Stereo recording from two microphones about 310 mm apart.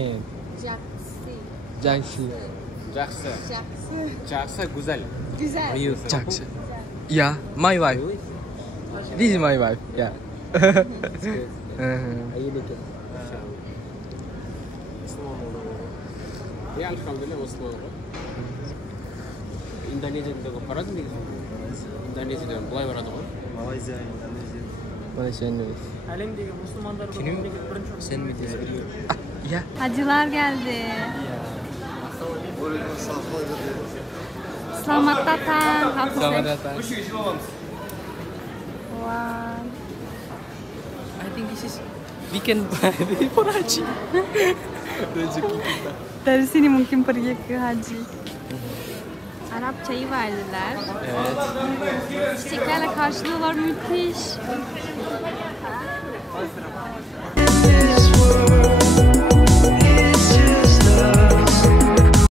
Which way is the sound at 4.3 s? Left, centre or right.
Centre.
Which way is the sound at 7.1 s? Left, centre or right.
Centre.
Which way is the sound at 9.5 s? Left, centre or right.
Centre.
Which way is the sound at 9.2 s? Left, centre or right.
Centre.